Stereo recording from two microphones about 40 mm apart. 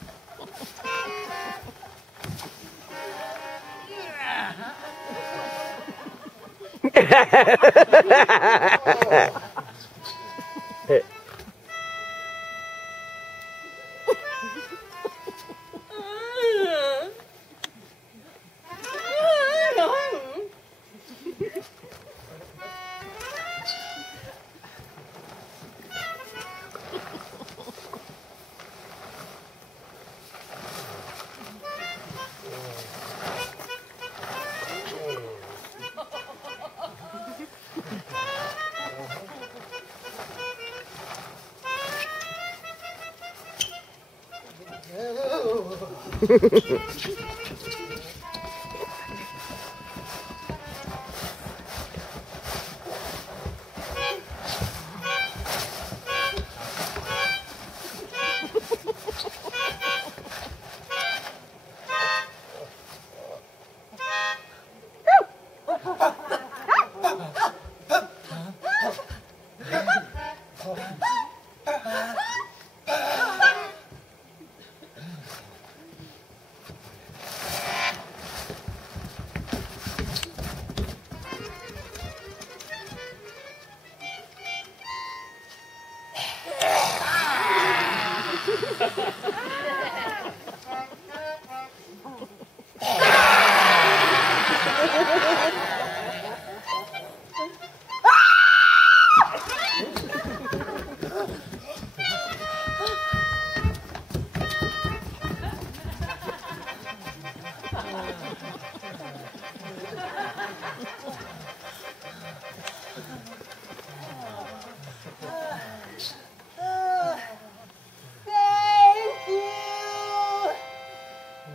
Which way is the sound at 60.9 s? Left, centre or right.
Centre.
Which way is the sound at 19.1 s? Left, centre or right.
Centre.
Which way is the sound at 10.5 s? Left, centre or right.
Centre.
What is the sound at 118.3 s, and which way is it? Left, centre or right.
Child singing, centre.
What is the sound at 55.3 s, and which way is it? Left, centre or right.
Music, centre.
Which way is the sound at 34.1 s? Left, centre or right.
Centre.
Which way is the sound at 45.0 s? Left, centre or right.
Centre.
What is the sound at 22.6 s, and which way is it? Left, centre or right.
Music, centre.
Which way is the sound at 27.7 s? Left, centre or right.
Centre.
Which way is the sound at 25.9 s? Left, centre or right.
Centre.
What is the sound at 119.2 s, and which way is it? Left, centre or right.
Music, centre.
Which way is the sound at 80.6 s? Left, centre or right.
Centre.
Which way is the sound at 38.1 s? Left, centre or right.
Centre.